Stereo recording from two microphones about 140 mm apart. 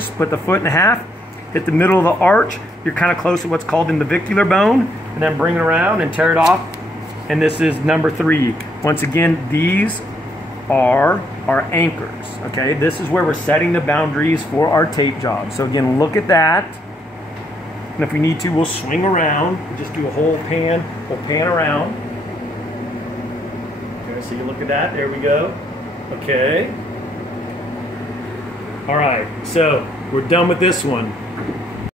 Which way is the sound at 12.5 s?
25° left (ahead or behind).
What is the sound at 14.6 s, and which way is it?
Speech, 25° left (ahead or behind).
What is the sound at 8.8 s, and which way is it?
Speech, 15° left (ahead or behind).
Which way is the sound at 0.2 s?
20° left (ahead or behind).